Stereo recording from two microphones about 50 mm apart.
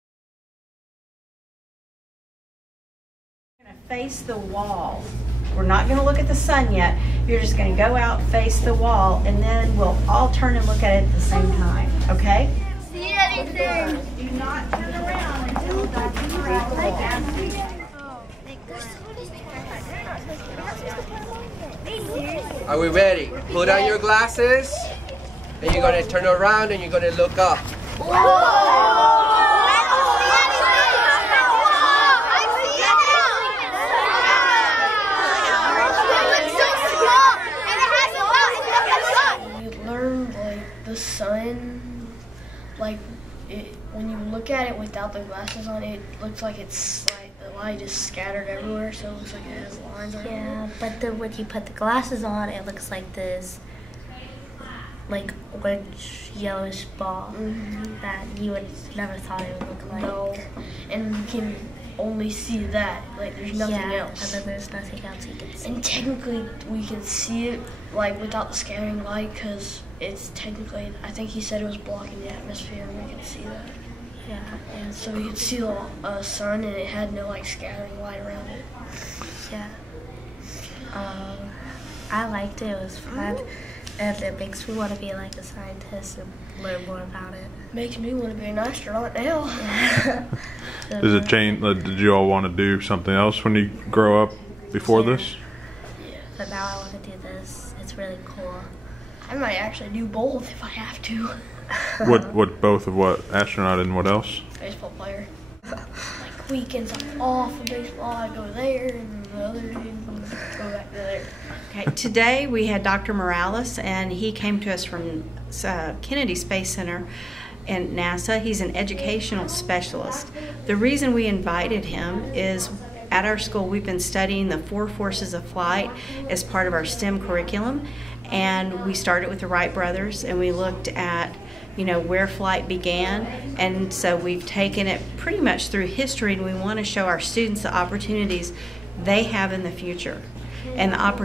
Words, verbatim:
You're going to face the wall. We're not going to look at the sun yet. You're just going to go out, face the wall, and then we'll all turn and look at it at the same time, okay? See anything? Do not turn around until that's around the wall. Are we ready? Put on your glasses, and you're going to turn around and you're going to look up. The sun, like it, when you look at it without the glasses on, it looks like it's like the light is scattered everywhere, so it looks like it has lines on it. Yeah, but then when you put the glasses on, it looks like this, like orange yellowish ball mm-hmm. that you would never thought it would look like. No, and you can only see that. Like there's nothing yeah, else. And then there's nothing else you can see. And technically, we can see it like without the scattering light, because it's technically, I think he said it was blocking the atmosphere, and we can see that. Yeah. And so we could see the uh, sun, and it had no like scattering light around it. Yeah. Um, I liked it. It was fun, and it makes me want to be like a scientist and learn more about it. Makes me want to be an astronaut now. Yeah. Is it change? Did you all want to do something else when you grow up before yeah. this? Yeah. But now I want to do this. It's really cool. I might actually do both if I have to. What? What? Both of what? Astronaut and what else? Baseball player. Like weekends I'm off of baseball, I go there, and the other days go back to there. Okay. Today we had Doctor Morales, and he came to us from uh, Kennedy Space Center and NASA. He's an educational specialist. The reason we invited him is at our school we've been studying the four forces of flight as part of our STEM curriculum. And we started with the Wright brothers, and we looked at, you know, where flight began. And so we've taken it pretty much through history, and we want to show our students the opportunities they have in the future and the opportunities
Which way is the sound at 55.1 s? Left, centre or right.
Centre.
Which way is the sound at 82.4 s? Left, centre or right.
Centre.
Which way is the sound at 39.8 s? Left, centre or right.
Right.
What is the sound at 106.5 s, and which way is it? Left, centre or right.
A woman's voice, centre.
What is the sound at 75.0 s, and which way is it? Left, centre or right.
A woman's voice, centre.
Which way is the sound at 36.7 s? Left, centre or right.
Right.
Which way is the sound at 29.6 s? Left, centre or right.
Left.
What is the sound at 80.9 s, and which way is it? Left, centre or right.
A woman's voice, centre.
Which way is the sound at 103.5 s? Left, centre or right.
Centre.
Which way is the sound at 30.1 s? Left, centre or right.
Centre.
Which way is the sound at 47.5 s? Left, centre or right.
Centre.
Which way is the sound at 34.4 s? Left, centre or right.
Centre.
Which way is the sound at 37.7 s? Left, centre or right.
Centre.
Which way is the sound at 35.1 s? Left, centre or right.
Centre.